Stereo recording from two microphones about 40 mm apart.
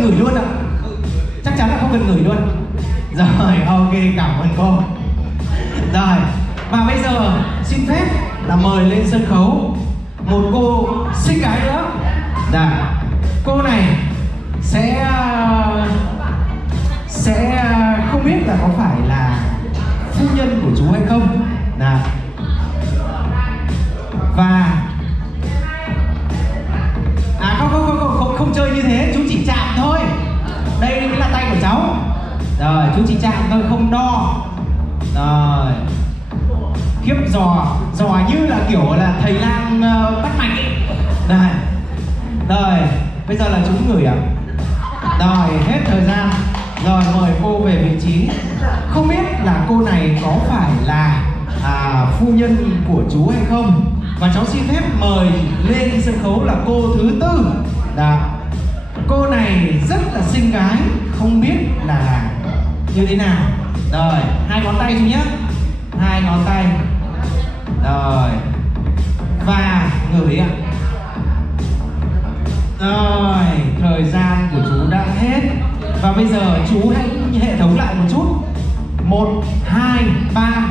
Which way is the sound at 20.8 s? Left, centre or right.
Left.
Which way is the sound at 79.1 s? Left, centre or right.
Left.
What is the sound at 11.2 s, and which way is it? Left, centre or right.
A woman's voice, left.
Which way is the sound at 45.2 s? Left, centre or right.
Left.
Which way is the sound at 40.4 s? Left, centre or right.
Left.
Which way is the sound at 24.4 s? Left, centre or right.
Left.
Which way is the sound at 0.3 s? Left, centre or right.
Left.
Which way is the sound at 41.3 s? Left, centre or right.
Left.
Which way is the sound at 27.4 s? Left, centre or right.
Left.